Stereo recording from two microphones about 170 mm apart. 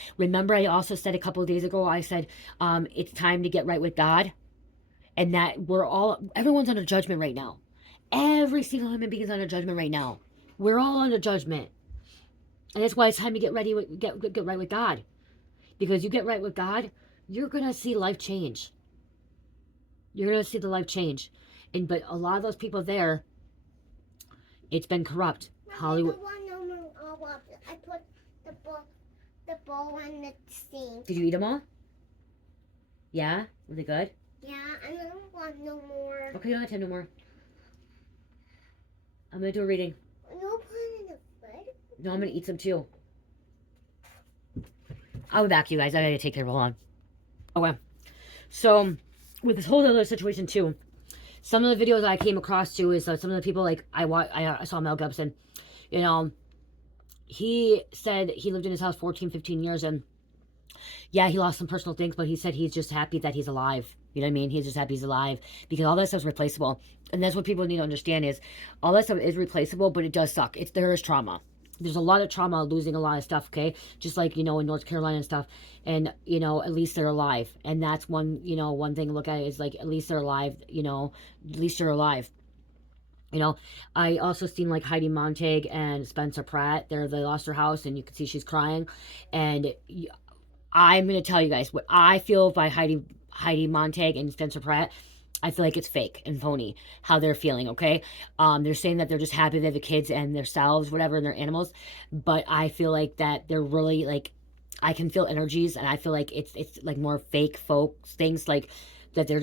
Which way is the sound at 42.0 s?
65° left (ahead or behind).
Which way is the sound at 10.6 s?
30° left (ahead or behind).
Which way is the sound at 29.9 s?
45° left (ahead or behind).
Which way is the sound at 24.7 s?
35° left (ahead or behind).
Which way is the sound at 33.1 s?
65° left (ahead or behind).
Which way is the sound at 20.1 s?
30° left (ahead or behind).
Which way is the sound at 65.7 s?
35° left (ahead or behind).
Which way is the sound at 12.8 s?
30° left (ahead or behind).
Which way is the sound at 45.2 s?
60° left (ahead or behind).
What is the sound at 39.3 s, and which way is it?
Speech, 60° left (ahead or behind).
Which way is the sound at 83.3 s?
35° left (ahead or behind).